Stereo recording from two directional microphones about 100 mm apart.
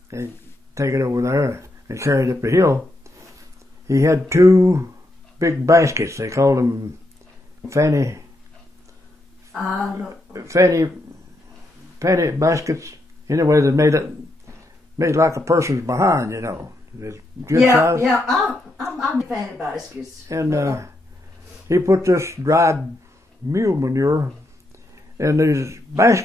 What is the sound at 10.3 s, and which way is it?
Speech, 30° right (ahead or behind).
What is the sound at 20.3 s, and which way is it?
Speech, 30° right (ahead or behind).